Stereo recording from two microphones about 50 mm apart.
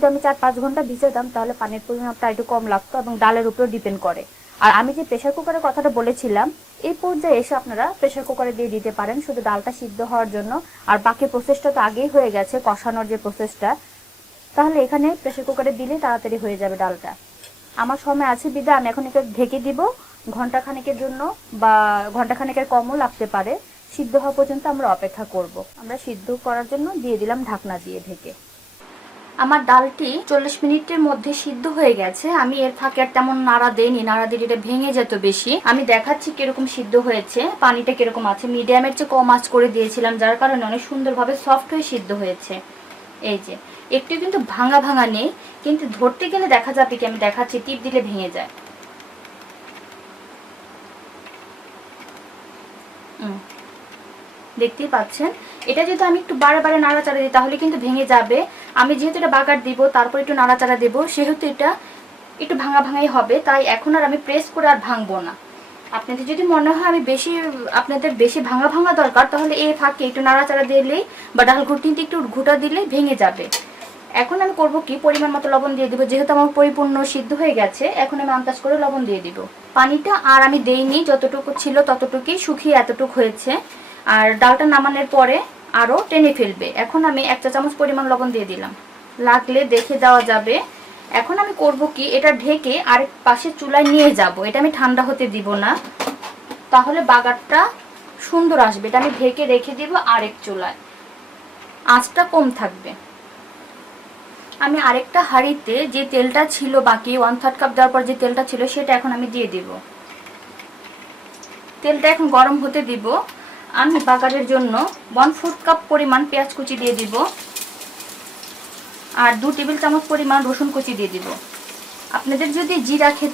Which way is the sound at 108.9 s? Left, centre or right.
Right.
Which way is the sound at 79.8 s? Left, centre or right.
Right.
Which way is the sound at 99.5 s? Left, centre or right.
Right.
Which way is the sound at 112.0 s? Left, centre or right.
Right.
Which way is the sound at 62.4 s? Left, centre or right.
Right.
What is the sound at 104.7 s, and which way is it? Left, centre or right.
A woman's voice, right.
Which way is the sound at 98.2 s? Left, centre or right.
Right.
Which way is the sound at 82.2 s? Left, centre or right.
Right.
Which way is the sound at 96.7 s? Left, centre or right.
Right.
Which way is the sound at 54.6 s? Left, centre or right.
Right.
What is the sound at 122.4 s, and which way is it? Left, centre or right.
A woman's voice, right.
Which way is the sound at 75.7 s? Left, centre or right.
Right.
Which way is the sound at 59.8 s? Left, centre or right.
Right.